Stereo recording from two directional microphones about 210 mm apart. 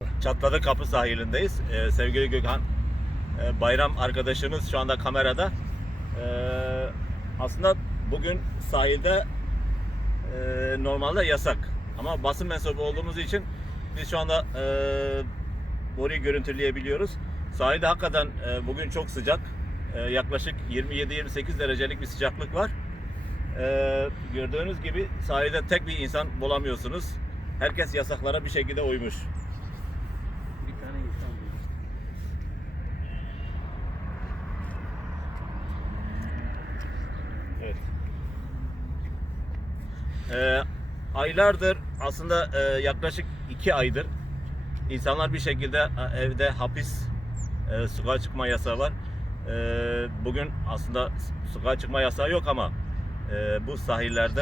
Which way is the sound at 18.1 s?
10° right (ahead or behind).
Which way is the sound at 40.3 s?
Centre (ahead or behind).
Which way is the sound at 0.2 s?
Centre (ahead or behind).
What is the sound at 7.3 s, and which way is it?
Speech, 10° left (ahead or behind).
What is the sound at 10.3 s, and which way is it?
Speech, 15° left (ahead or behind).